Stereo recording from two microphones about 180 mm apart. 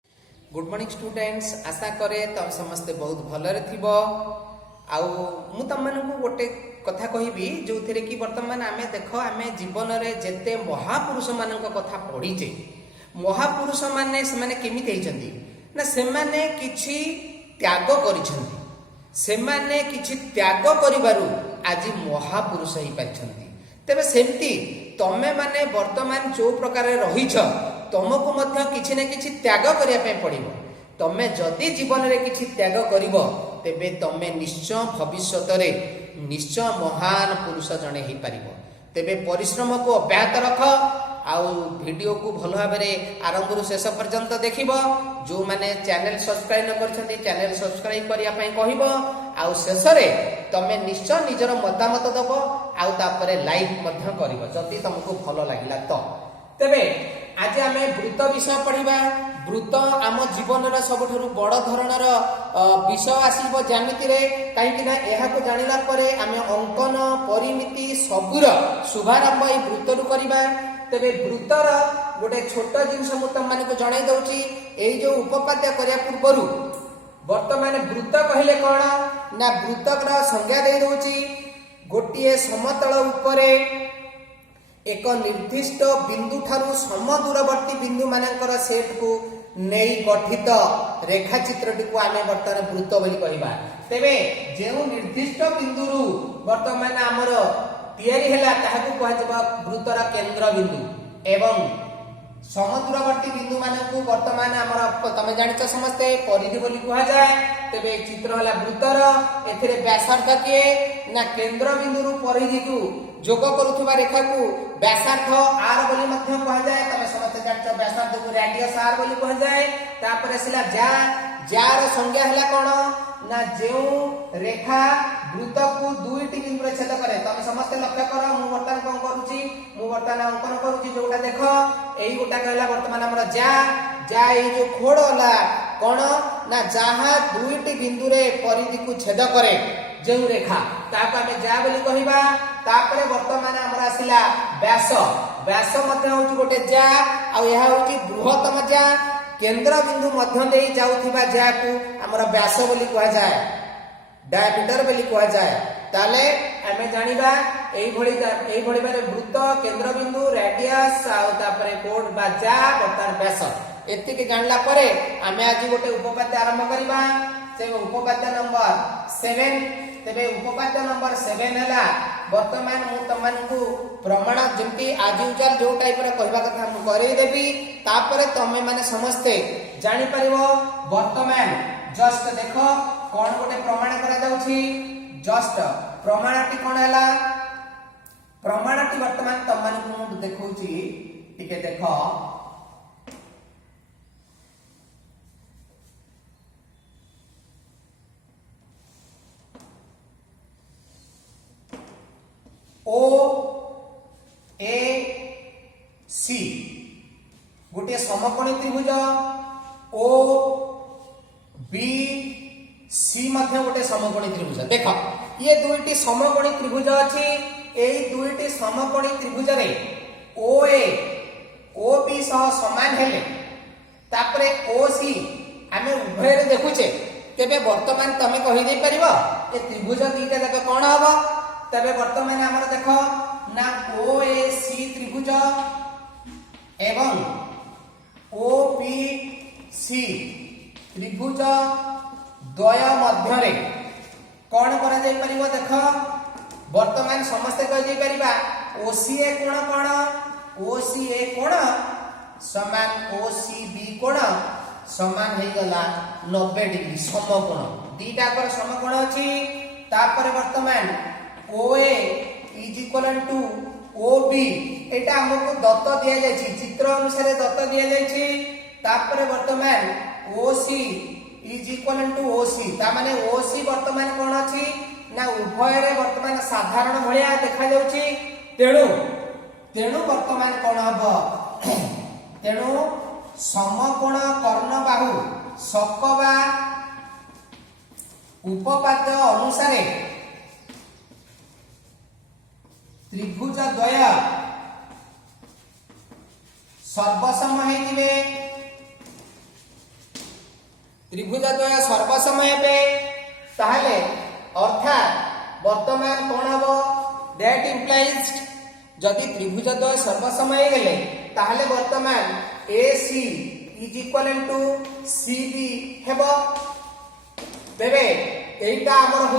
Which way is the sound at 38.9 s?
Centre (ahead or behind).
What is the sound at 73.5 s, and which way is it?
Speech, 25° right (ahead or behind).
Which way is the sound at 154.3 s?
15° right (ahead or behind).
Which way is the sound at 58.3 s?
25° right (ahead or behind).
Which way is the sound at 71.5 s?
10° right (ahead or behind).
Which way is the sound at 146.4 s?
30° right (ahead or behind).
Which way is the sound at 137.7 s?
20° right (ahead or behind).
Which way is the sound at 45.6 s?
5° right (ahead or behind).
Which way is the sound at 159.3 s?
10° right (ahead or behind).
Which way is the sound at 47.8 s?
5° right (ahead or behind).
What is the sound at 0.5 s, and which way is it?
A man's voice, centre (ahead or behind).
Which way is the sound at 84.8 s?
20° right (ahead or behind).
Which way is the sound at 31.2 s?
5° right (ahead or behind).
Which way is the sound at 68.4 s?
25° right (ahead or behind).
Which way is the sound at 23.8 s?
Centre (ahead or behind).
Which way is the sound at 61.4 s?
25° right (ahead or behind).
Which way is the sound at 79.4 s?
20° right (ahead or behind).